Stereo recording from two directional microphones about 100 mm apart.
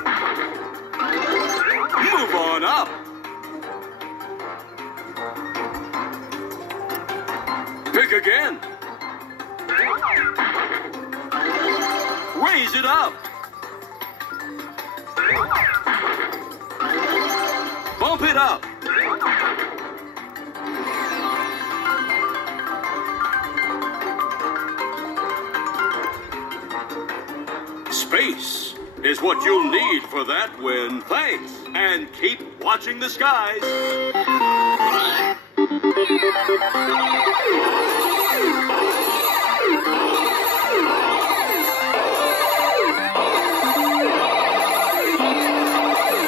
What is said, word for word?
Move on up. Pick again. Raise it up. Bump it up. Space is what you'll need for that win. Thanks, and keep watching the skies.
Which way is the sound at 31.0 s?
35° left (ahead or behind).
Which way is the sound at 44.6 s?
15° right (ahead or behind).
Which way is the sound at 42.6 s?
20° right (ahead or behind).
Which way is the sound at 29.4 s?
70° right (ahead or behind).